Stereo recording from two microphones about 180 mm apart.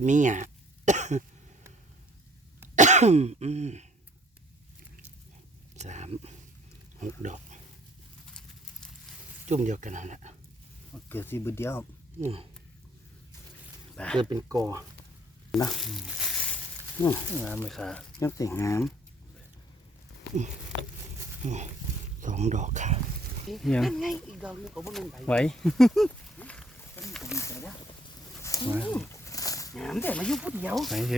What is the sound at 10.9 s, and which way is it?
Speech, 10° left (ahead or behind).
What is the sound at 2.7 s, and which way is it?
Throat clearing, 40° right (ahead or behind).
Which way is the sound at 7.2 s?
40° right (ahead or behind).